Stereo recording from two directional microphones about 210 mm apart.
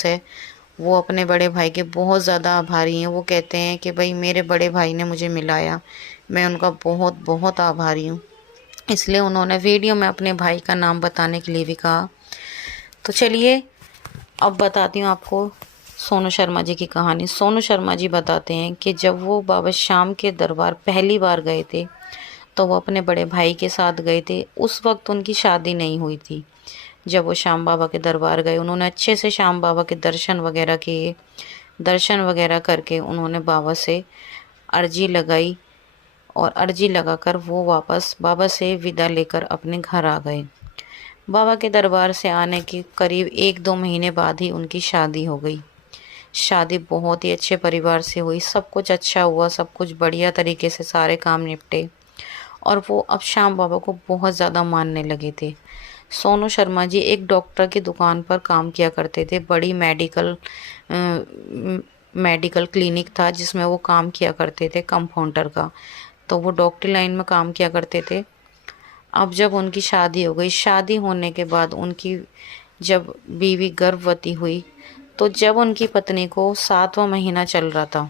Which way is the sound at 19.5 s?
30° left (ahead or behind).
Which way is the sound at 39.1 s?
30° left (ahead or behind).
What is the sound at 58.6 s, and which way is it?
Speech, 30° left (ahead or behind).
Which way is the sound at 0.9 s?
35° left (ahead or behind).